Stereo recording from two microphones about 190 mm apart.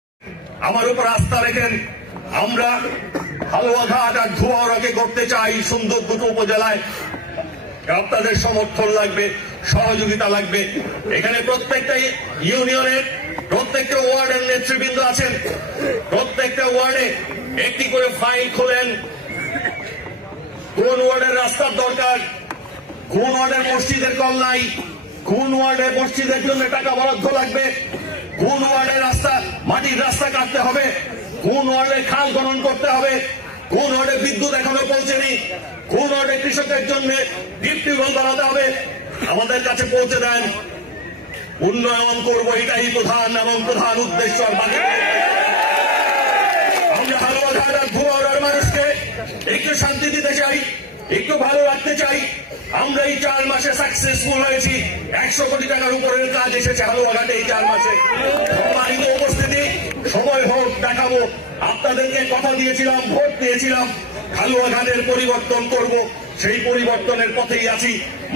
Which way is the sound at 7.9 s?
55° left (ahead or behind).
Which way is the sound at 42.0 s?
60° left (ahead or behind).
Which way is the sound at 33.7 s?
60° left (ahead or behind).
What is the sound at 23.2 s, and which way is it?
A man's voice, 60° left (ahead or behind).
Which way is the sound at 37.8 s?
60° left (ahead or behind).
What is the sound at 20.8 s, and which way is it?
A man's voice, 60° left (ahead or behind).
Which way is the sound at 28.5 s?
55° left (ahead or behind).